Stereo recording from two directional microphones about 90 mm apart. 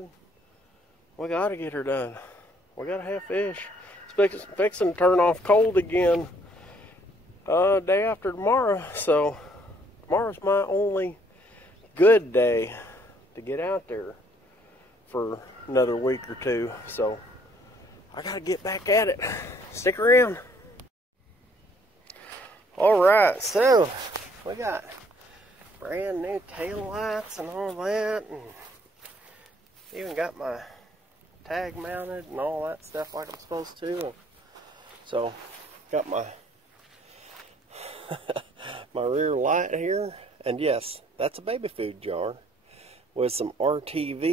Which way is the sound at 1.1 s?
15° left (ahead or behind).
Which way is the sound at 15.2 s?
40° left (ahead or behind).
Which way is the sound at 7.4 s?
30° left (ahead or behind).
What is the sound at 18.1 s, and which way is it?
A man's voice, 45° left (ahead or behind).